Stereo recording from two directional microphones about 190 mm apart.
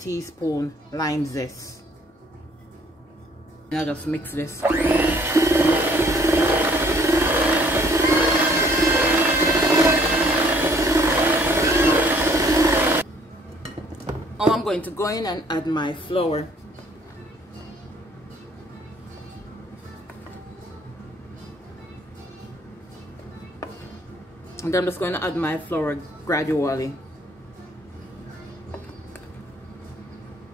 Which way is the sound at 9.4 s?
15° right (ahead or behind).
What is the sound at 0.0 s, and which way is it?
A woman's voice, 15° left (ahead or behind).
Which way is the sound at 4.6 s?
10° right (ahead or behind).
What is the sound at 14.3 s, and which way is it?
Speech, centre (ahead or behind).